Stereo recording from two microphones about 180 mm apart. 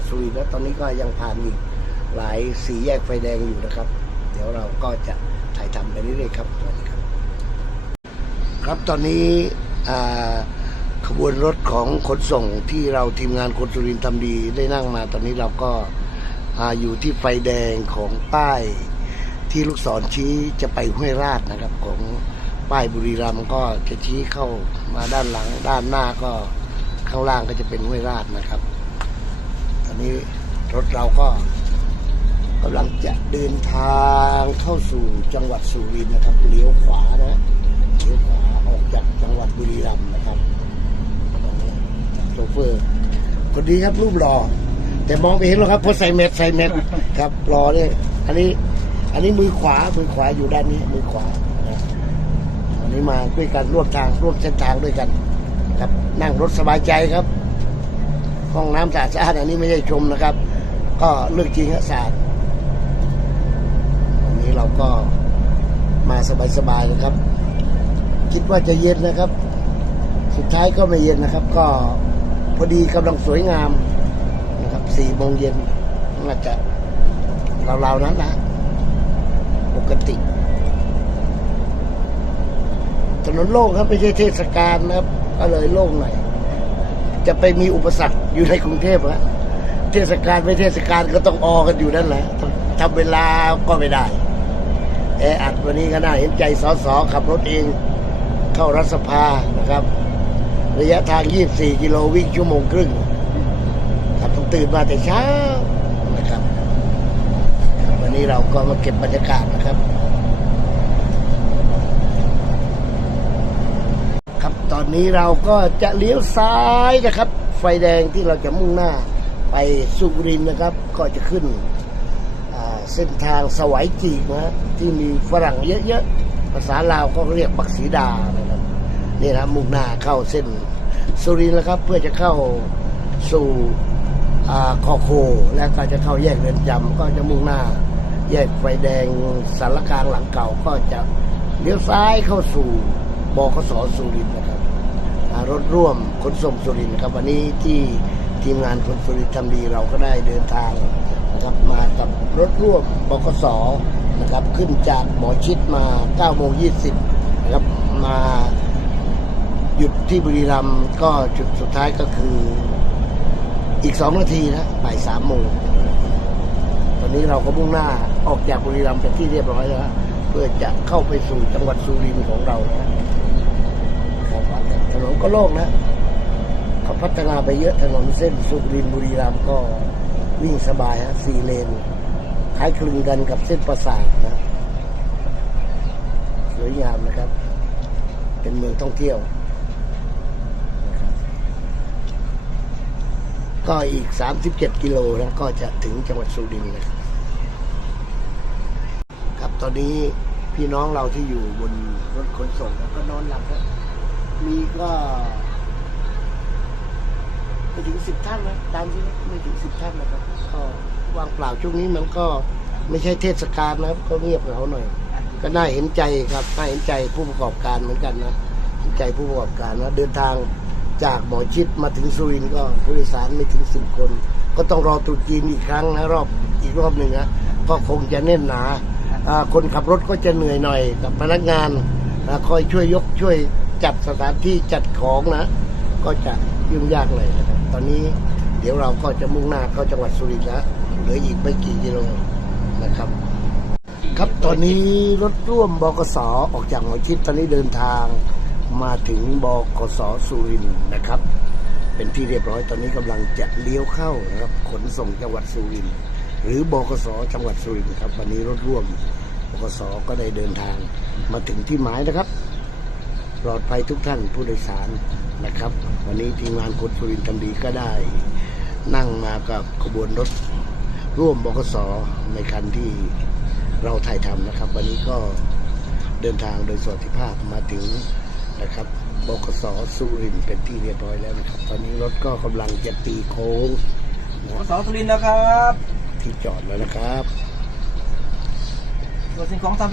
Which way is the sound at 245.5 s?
15° left (ahead or behind).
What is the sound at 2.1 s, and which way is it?
Speech, 10° right (ahead or behind).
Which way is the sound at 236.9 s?
5° right (ahead or behind).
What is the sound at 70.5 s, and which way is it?
Speech, 25° right (ahead or behind).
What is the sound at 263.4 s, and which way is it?
Speech, 15° left (ahead or behind).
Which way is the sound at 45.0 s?
45° left (ahead or behind).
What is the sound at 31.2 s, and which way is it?
Speech, 10° left (ahead or behind).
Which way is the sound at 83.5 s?
Centre (ahead or behind).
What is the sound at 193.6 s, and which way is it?
Speech, 5° right (ahead or behind).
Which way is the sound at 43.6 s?
55° left (ahead or behind).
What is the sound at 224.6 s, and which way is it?
Speech, 20° right (ahead or behind).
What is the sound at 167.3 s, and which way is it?
Speech, 15° right (ahead or behind).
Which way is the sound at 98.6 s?
Centre (ahead or behind).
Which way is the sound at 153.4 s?
35° left (ahead or behind).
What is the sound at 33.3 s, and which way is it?
Speech, 15° left (ahead or behind).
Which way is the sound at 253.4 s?
20° left (ahead or behind).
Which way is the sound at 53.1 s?
15° left (ahead or behind).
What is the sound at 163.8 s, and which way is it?
A man's voice, 5° right (ahead or behind).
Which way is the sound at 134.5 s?
10° right (ahead or behind).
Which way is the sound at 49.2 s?
50° right (ahead or behind).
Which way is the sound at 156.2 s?
20° left (ahead or behind).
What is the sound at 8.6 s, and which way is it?
Speech, 10° right (ahead or behind).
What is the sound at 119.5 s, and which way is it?
Speech, 30° right (ahead or behind).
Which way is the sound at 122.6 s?
20° right (ahead or behind).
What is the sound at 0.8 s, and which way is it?
Speech, 10° right (ahead or behind).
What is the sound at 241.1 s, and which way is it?
Speech, centre (ahead or behind).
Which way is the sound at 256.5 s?
20° left (ahead or behind).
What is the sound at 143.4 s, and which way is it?
A man's voice, 10° right (ahead or behind).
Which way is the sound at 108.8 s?
Centre (ahead or behind).